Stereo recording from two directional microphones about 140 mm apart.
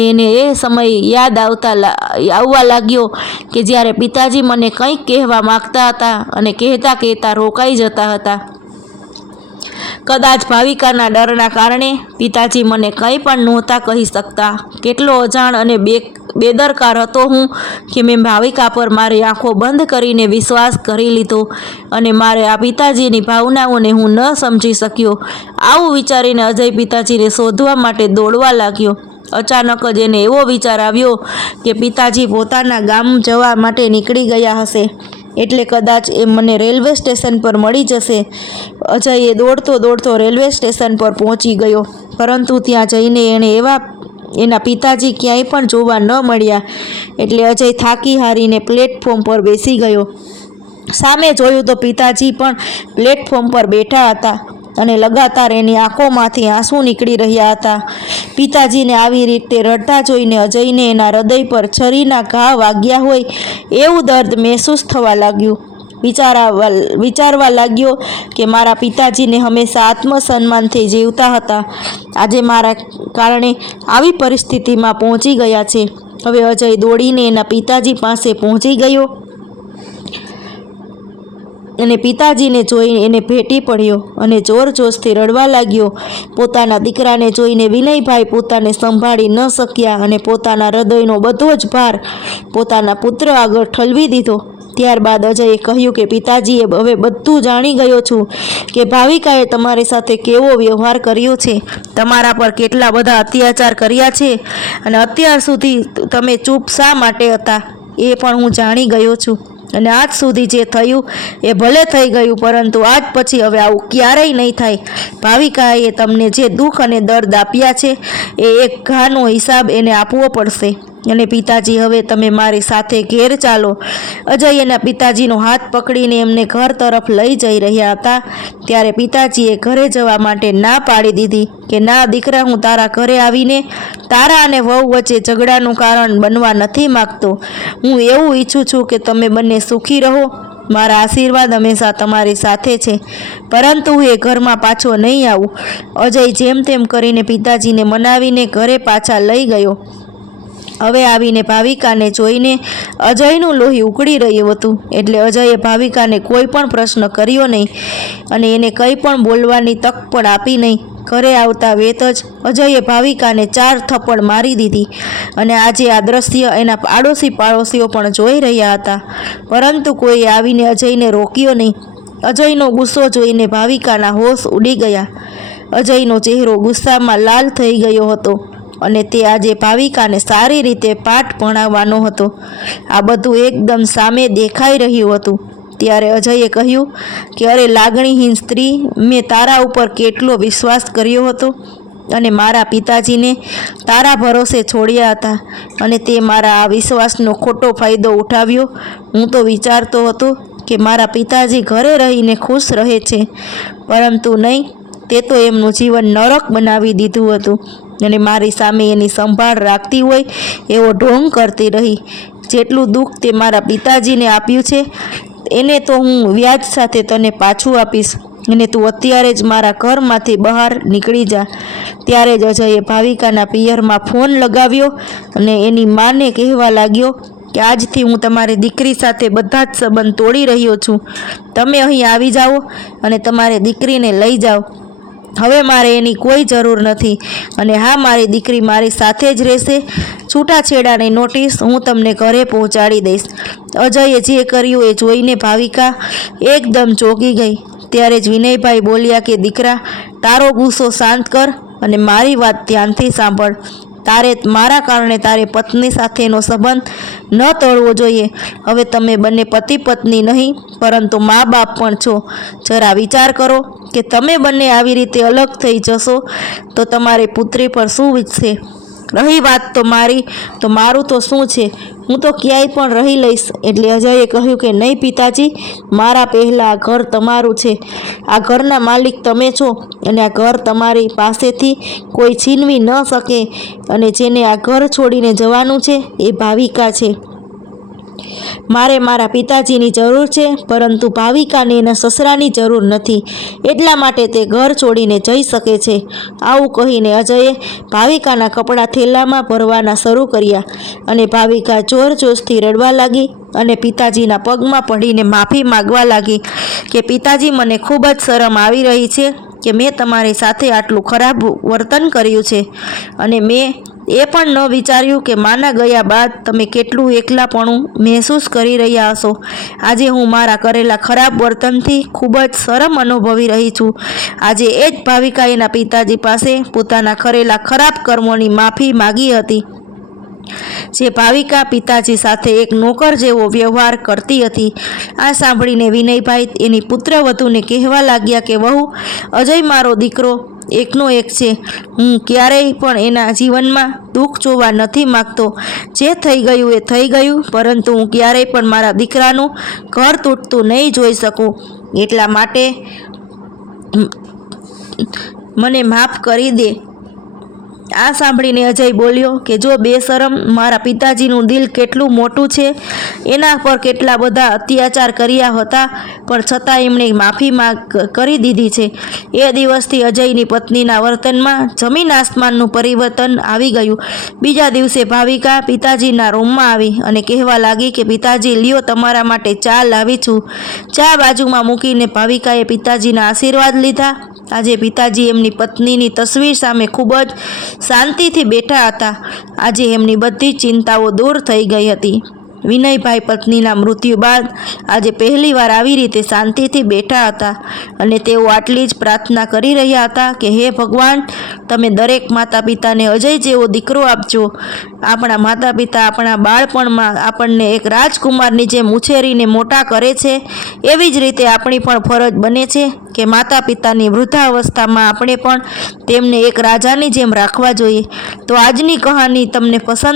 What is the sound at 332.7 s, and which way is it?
Speech, 55° left (ahead or behind).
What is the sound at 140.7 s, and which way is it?
Speech, 65° left (ahead or behind).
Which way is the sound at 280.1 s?
50° left (ahead or behind).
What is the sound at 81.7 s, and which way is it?
Speech, 40° left (ahead or behind).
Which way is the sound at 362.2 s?
90° left.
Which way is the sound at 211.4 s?
60° left (ahead or behind).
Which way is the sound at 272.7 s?
45° left (ahead or behind).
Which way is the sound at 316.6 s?
75° left (ahead or behind).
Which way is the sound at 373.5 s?
75° left (ahead or behind).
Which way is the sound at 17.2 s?
25° left (ahead or behind).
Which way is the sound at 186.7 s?
60° left (ahead or behind).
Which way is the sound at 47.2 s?
40° left (ahead or behind).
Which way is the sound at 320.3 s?
90° left.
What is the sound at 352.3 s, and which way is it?
Speech, 65° left (ahead or behind).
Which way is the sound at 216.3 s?
55° left (ahead or behind).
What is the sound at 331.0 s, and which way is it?
Speech, 75° left (ahead or behind).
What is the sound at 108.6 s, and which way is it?
Speech, 70° left (ahead or behind).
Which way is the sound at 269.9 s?
75° left (ahead or behind).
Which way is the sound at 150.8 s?
60° left (ahead or behind).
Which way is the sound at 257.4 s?
60° left (ahead or behind).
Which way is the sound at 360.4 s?
65° left (ahead or behind).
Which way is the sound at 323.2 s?
75° left (ahead or behind).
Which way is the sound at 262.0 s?
60° left (ahead or behind).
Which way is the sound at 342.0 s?
60° left (ahead or behind).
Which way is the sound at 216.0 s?
30° left (ahead or behind).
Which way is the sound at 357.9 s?
90° left.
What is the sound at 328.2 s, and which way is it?
Speech, 60° left (ahead or behind).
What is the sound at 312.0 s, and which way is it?
A man's voice, 70° left (ahead or behind).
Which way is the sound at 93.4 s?
50° left (ahead or behind).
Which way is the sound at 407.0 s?
70° left (ahead or behind).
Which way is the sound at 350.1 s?
90° left.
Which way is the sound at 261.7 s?
45° left (ahead or behind).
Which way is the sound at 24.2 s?
40° left (ahead or behind).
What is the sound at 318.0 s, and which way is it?
A man's voice, 75° left (ahead or behind).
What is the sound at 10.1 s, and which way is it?
A woman's voice, 40° left (ahead or behind).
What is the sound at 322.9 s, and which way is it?
Speech, 50° left (ahead or behind).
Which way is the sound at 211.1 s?
35° left (ahead or behind).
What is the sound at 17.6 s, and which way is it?
A woman's voice, 45° left (ahead or behind).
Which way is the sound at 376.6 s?
80° left.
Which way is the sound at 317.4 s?
50° left (ahead or behind).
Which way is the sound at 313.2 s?
65° left (ahead or behind).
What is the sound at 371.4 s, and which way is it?
Speech, 60° left (ahead or behind).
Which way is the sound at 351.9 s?
55° left (ahead or behind).